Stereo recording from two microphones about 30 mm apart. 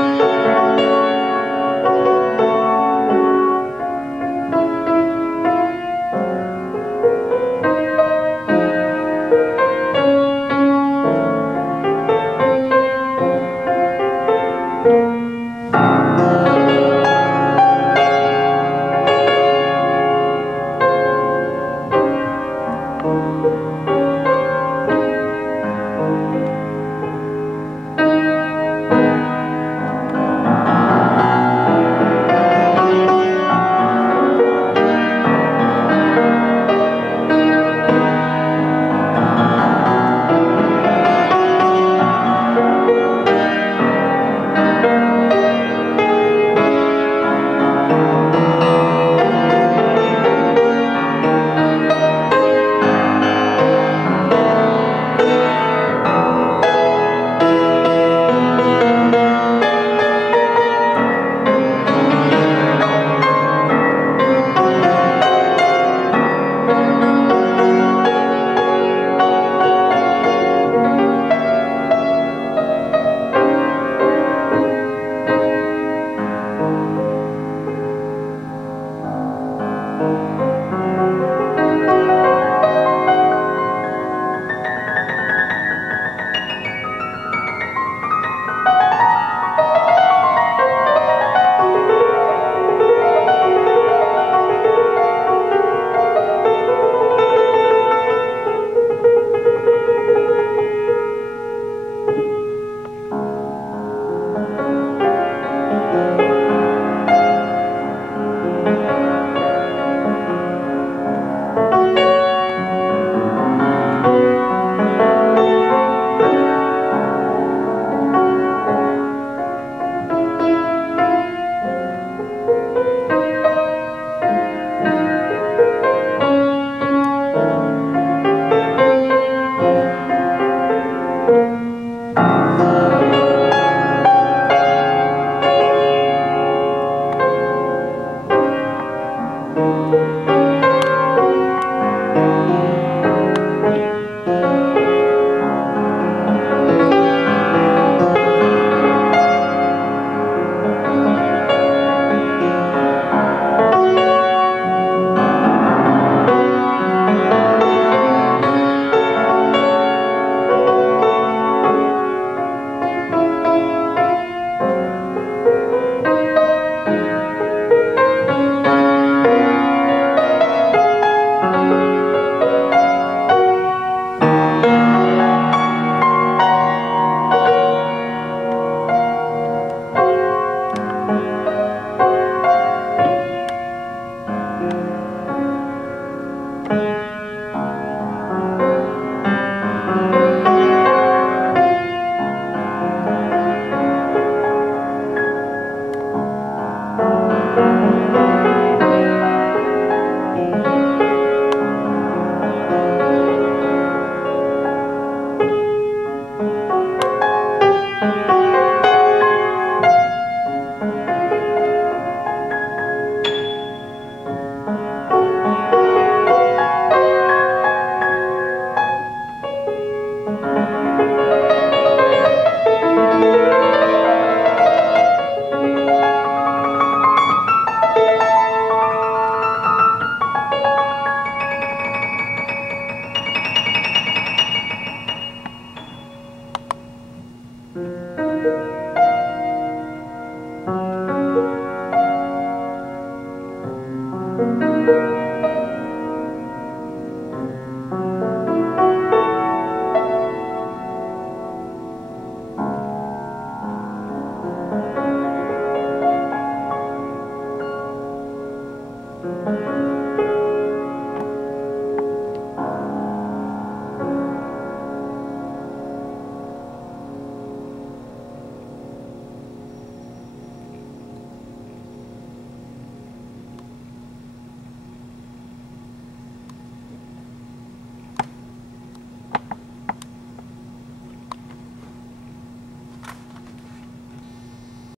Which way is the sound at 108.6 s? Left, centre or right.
Centre.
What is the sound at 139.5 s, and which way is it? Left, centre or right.
Music, centre.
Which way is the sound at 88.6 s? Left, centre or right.
Centre.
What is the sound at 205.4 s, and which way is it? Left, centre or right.
Music, centre.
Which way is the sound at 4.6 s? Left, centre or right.
Centre.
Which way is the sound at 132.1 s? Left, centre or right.
Centre.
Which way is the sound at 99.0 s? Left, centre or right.
Centre.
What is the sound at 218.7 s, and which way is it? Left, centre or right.
Music, centre.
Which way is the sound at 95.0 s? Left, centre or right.
Centre.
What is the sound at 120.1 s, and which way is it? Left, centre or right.
Music, centre.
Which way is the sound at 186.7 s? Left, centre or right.
Centre.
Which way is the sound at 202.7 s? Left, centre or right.
Centre.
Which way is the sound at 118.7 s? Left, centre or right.
Centre.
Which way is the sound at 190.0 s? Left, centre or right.
Centre.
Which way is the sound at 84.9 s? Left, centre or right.
Centre.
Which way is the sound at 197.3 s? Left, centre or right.
Centre.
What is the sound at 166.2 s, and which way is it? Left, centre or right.
Music, centre.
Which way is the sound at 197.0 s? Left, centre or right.
Centre.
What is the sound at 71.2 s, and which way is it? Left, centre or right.
Music, centre.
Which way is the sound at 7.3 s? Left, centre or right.
Centre.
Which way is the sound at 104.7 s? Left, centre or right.
Centre.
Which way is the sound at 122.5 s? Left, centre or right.
Centre.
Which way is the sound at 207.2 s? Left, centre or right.
Centre.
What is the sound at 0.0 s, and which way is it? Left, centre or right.
Music, centre.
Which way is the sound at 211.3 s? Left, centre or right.
Centre.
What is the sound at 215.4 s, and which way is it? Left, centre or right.
Music, centre.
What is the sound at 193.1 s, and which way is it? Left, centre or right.
Music, centre.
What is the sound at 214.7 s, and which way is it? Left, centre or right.
Music, centre.